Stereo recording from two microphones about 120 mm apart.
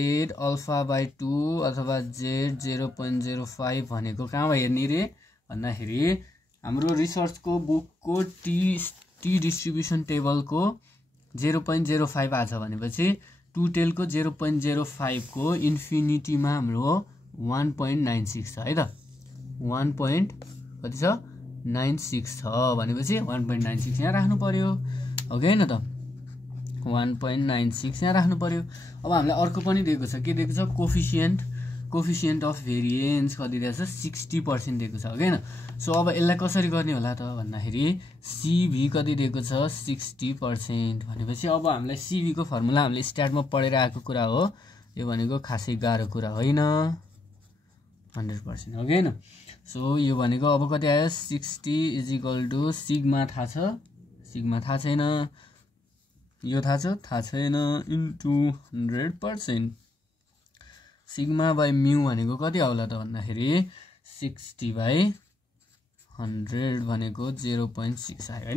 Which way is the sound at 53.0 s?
75° left (ahead or behind).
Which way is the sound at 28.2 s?
30° left (ahead or behind).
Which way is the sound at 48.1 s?
35° left (ahead or behind).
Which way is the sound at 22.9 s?
25° left (ahead or behind).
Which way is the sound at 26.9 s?
45° left (ahead or behind).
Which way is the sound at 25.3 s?
50° left (ahead or behind).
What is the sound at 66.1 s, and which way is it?
Speech, 40° left (ahead or behind).